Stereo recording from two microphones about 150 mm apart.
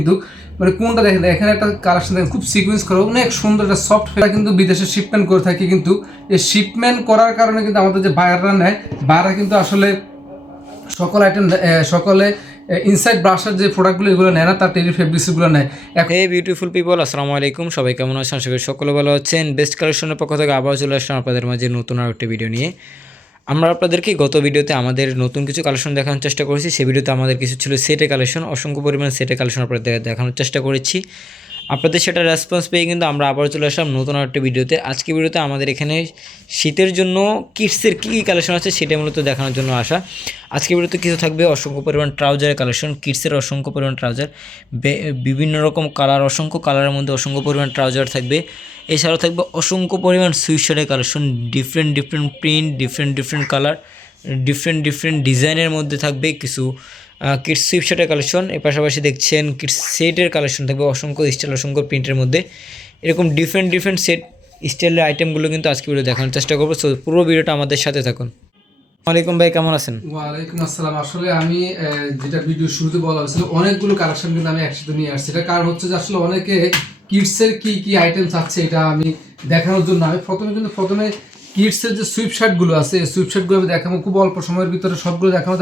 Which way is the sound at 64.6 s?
20° right (ahead or behind).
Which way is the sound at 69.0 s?
20° right (ahead or behind).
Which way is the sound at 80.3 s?
15° left (ahead or behind).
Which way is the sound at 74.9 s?
10° right (ahead or behind).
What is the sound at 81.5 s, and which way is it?
Speech, 5° right (ahead or behind).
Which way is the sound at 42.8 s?
Centre (ahead or behind).